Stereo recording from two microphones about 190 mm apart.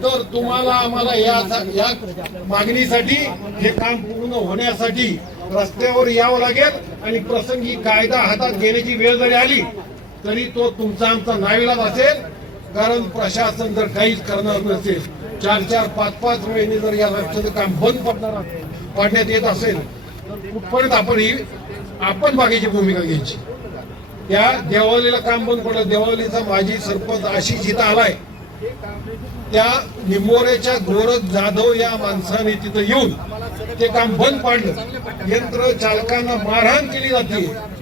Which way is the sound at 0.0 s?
25° left (ahead or behind).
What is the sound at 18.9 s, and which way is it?
A man's voice, 20° left (ahead or behind).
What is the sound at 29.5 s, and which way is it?
A man's voice, 25° left (ahead or behind).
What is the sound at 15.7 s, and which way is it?
A man's voice, 20° left (ahead or behind).